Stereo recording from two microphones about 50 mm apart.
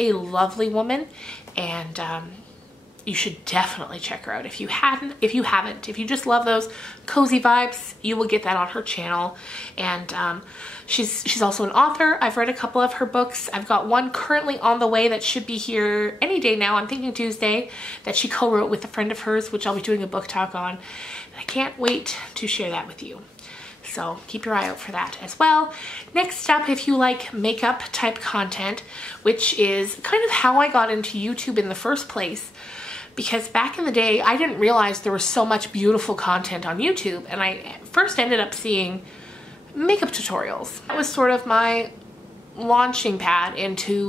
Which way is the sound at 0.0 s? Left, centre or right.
Centre.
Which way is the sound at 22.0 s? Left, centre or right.
Centre.